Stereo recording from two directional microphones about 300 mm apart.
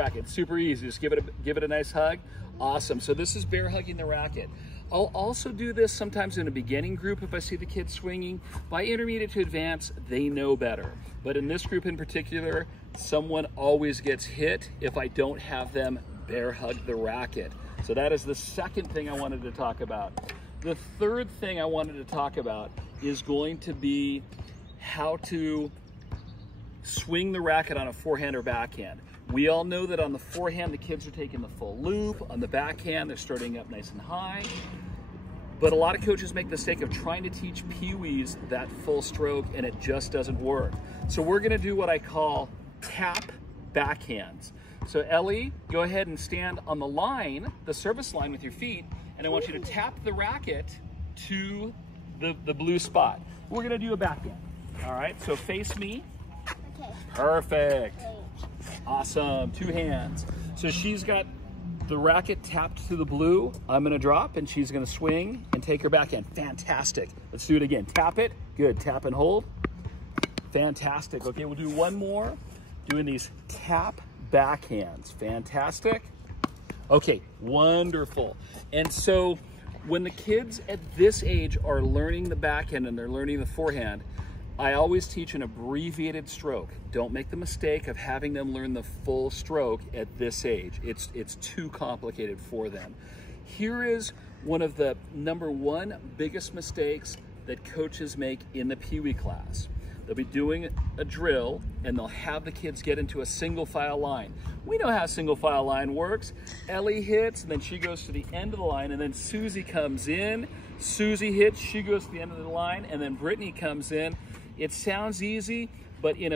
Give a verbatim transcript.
Racket, super easy. Just give it a, give it a nice hug. Awesome. So this is bear hugging the racket. I'll also do this sometimes in a beginning group if I see the kids swinging. By intermediate to advanced, they know better. But in this group in particular, someone always gets hit if I don't have them bear hug the racket. So that is the second thing I wanted to talk about. The third thing I wanted to talk about is going to be how to swing the racket on a forehand or backhand. We all know that on the forehand, the kids are taking the full loop. On the backhand, they're starting up nice and high. But a lot of coaches make the mistake of trying to teach peewees that full stroke, and it just doesn't work. So we're gonna do what I call tap backhands. So Ellie, go ahead and stand on the line, the service line with your feet, and I want you to tap the racket to the, the blue spot. We're gonna do a backhand. All right, so face me. Okay. Perfect. Awesome, two hands. So she's got the racket tapped to the blue. I'm gonna drop and she's gonna swing and take her backhand. Fantastic. Let's do it again. Tap it, good, tap and hold. Fantastic, okay, we'll do one more. Doing these tap backhands, fantastic. Okay, wonderful. And so when the kids at this age are learning the backhand and they're learning the forehand, I always teach an abbreviated stroke. Don't make the mistake of having them learn the full stroke at this age. It's, it's too complicated for them. Here is one of the number one biggest mistakes that coaches make in the Pee-wee class. They'll be doing a drill and they'll have the kids get into a single file line. We know how single file line works. Ellie hits and then she goes to the end of the line, and then Susie comes in. Susie hits, she goes to the end of the line, and then Brittany comes in. It sounds easy, but in a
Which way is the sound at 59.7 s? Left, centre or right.
Centre.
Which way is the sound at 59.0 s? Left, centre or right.
Centre.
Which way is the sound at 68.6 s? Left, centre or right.
Centre.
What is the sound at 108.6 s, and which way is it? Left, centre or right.
A man's voice, centre.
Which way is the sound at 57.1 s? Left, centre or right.
Centre.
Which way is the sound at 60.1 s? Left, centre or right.
Centre.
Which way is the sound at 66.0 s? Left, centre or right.
Right.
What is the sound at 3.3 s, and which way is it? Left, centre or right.
Speech, left.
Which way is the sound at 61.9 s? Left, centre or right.
Centre.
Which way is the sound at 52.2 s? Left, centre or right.
Left.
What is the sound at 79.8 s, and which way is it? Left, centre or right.
Speech, centre.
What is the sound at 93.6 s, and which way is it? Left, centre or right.
A man's voice, centre.